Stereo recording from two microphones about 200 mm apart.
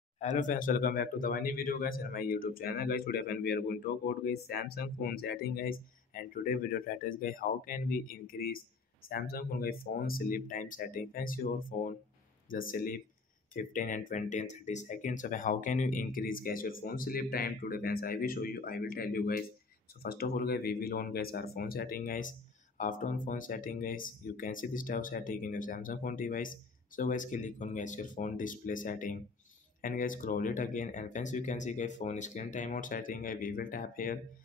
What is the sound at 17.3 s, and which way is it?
Speech, 50° left (ahead or behind).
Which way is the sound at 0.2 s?
40° left (ahead or behind).